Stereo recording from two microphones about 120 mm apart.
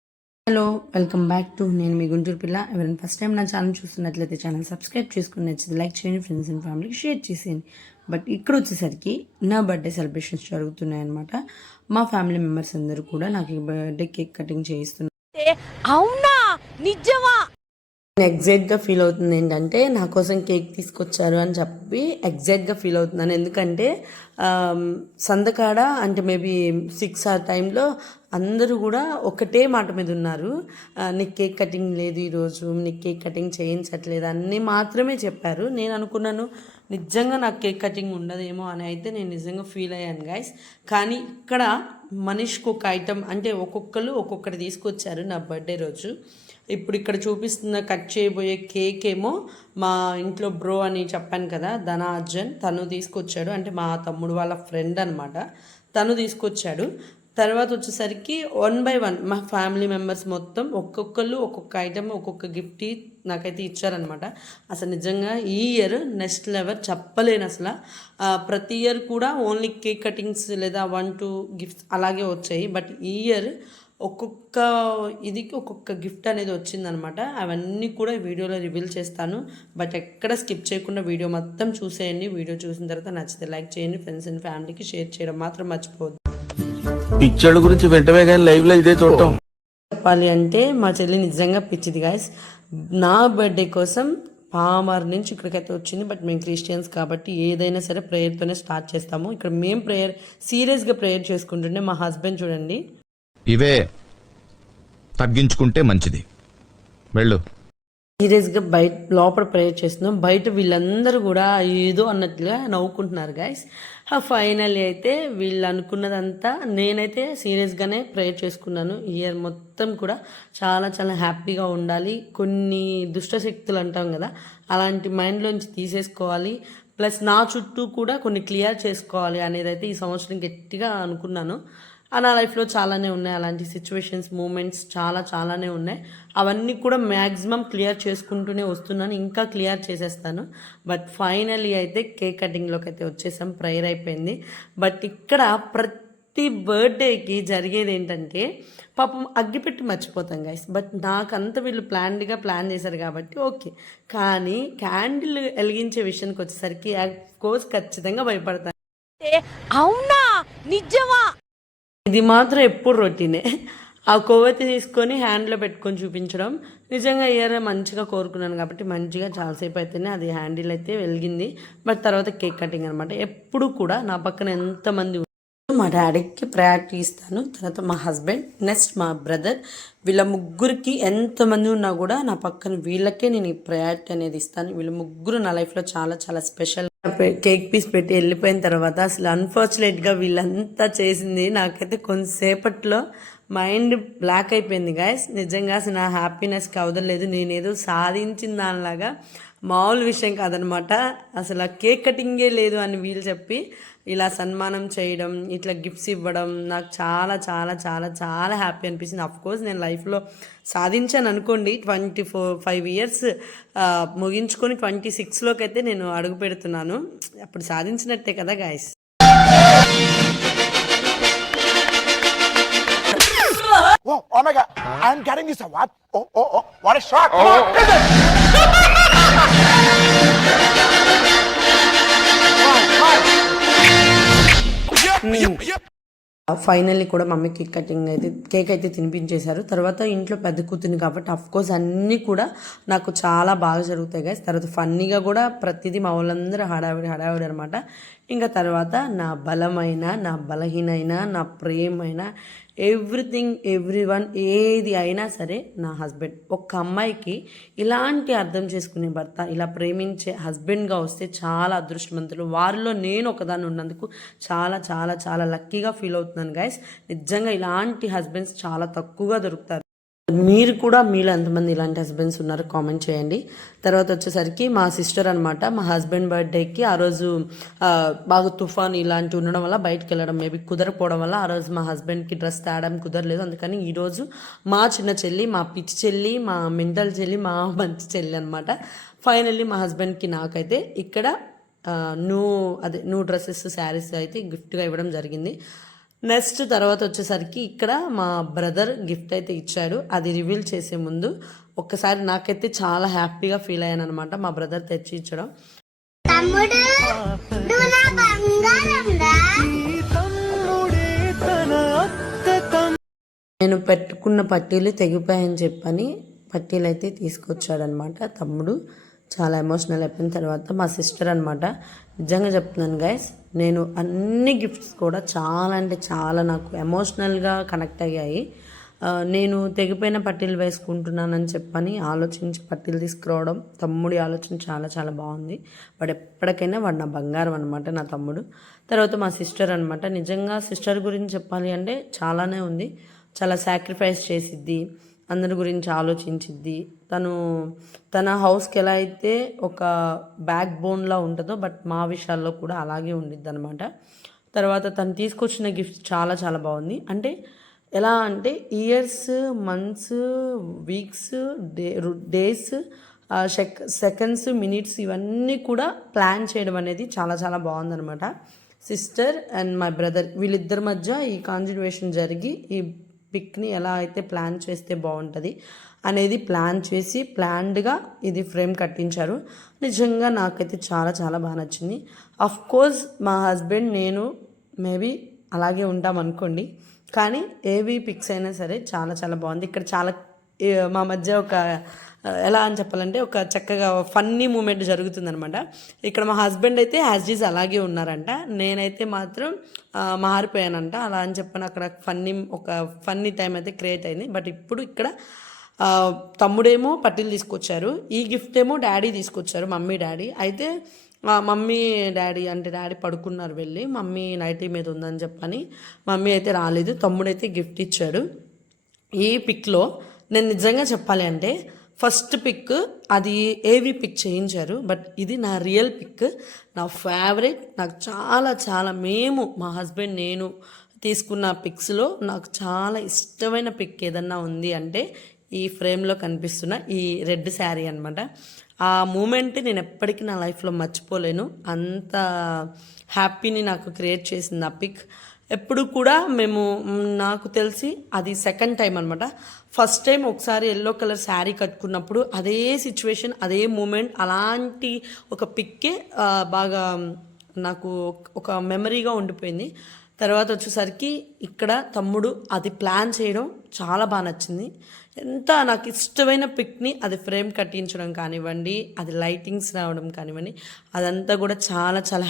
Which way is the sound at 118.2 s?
30° left (ahead or behind).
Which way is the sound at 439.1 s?
5° left (ahead or behind).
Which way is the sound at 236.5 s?
30° left (ahead or behind).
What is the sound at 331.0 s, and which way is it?
A woman's voice, 20° left (ahead or behind).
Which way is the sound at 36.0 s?
Centre (ahead or behind).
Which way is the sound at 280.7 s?
25° left (ahead or behind).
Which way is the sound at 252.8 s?
15° left (ahead or behind).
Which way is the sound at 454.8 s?
15° left (ahead or behind).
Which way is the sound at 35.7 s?
10° left (ahead or behind).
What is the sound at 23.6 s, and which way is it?
Speech, 20° left (ahead or behind).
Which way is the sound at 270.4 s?
25° left (ahead or behind).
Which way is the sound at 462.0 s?
5° left (ahead or behind).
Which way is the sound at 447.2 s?
20° left (ahead or behind).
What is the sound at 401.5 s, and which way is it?
A woman's voice, 20° left (ahead or behind).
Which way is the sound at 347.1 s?
5° left (ahead or behind).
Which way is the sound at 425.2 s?
25° left (ahead or behind).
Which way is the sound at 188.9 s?
25° left (ahead or behind).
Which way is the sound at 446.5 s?
5° left (ahead or behind).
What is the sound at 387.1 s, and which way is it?
A woman's voice, 25° left (ahead or behind).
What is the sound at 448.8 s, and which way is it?
A woman's voice, 30° left (ahead or behind).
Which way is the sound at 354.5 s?
10° left (ahead or behind).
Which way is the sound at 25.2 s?
25° left (ahead or behind).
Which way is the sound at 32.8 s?
40° left (ahead or behind).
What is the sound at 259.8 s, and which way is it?
Speech, 15° left (ahead or behind).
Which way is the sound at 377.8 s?
25° left (ahead or behind).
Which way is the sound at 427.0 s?
40° left (ahead or behind).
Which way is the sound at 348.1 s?
15° left (ahead or behind).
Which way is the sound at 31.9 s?
30° left (ahead or behind).